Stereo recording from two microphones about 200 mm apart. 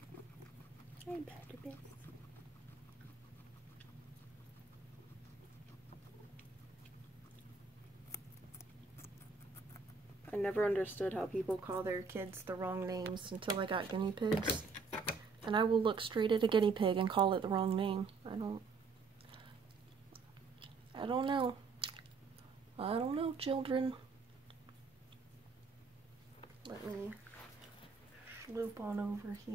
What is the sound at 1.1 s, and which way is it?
Speech, 5° left (ahead or behind).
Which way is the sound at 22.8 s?
30° right (ahead or behind).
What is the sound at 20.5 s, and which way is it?
Biting, 25° right (ahead or behind).